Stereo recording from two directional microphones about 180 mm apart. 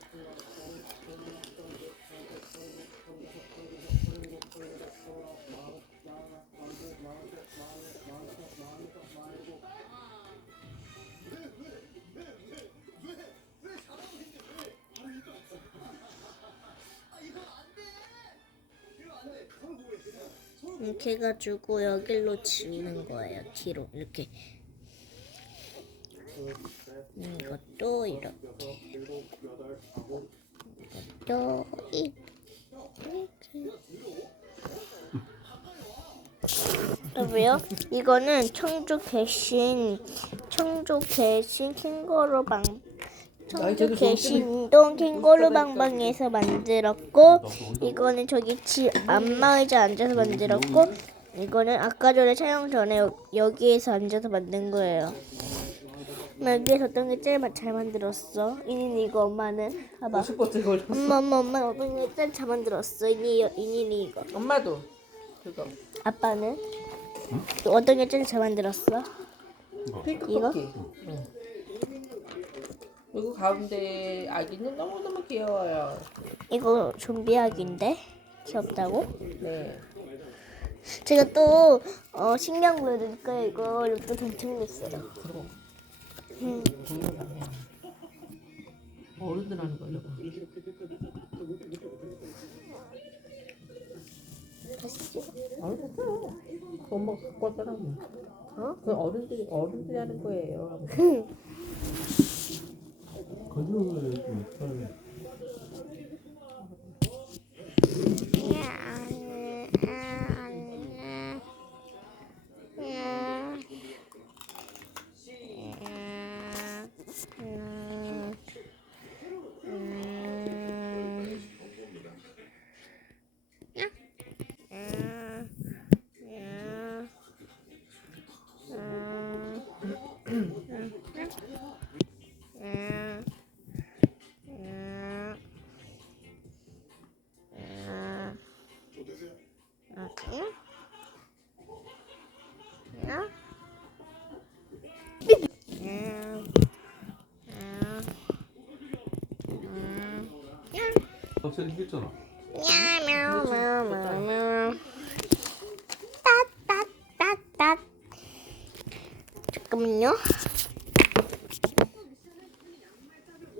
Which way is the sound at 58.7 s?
40° right (ahead or behind).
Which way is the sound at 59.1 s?
5° right (ahead or behind).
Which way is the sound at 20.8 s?
85° left.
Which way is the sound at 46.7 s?
5° right (ahead or behind).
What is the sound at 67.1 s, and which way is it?
Speech, 40° left (ahead or behind).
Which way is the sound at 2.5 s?
55° left (ahead or behind).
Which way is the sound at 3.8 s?
60° left (ahead or behind).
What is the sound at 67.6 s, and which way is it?
A woman's voice, centre (ahead or behind).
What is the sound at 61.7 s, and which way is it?
A woman's voice, 15° right (ahead or behind).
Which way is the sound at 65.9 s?
5° left (ahead or behind).